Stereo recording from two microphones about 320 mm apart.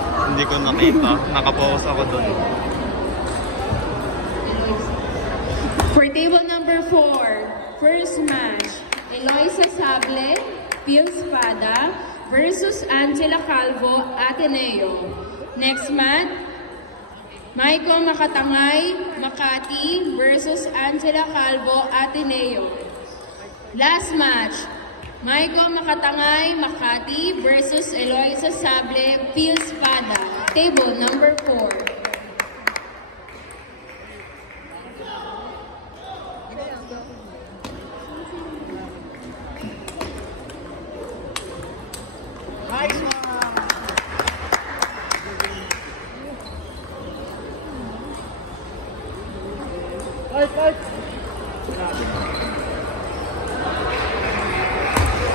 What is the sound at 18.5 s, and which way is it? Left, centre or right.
A woman's voice, left.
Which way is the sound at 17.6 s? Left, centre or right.
Left.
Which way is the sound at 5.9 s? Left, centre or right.
Left.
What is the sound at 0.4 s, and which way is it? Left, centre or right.
Speech, centre.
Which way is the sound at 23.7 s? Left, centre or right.
Left.